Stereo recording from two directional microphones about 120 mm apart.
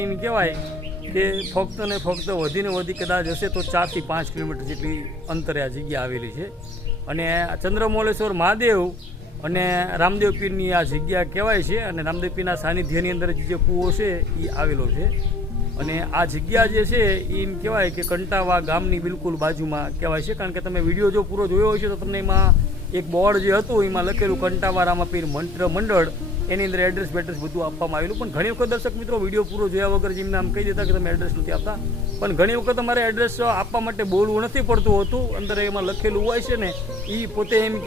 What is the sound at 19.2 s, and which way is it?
Speech, 25° right (ahead or behind).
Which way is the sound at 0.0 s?
20° right (ahead or behind).